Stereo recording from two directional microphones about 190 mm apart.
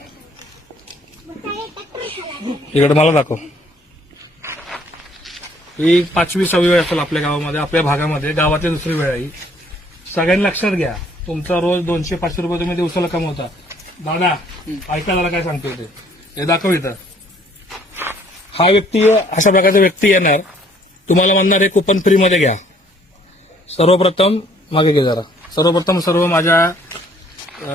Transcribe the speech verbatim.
इकडे मला दाखव. ही पाचवी सहावी वेळ असेल आपल्या गावामध्ये, आपल्या भागामध्ये गावातली दुसरी वेळ आहे. सगळ्यांनी लक्षात घ्या, तुमचा रोज दोनशे पाचशे रुपये तुम्ही दिवसाला कमवता. दादा ऐकायला काय सांगतोय ते हे दाखव इथं. हा व्यक्ती अशा प्रकारचा व्यक्ती येणार, तुम्हाला म्हणणार हे कुपन फ्रीमध्ये घ्या. सर्वप्रथम मागे घे जरा. सर्वप्रथम सर्व माझ्या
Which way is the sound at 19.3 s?
45° left (ahead or behind).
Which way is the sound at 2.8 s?
35° left (ahead or behind).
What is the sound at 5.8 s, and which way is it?
Speech, 5° left (ahead or behind).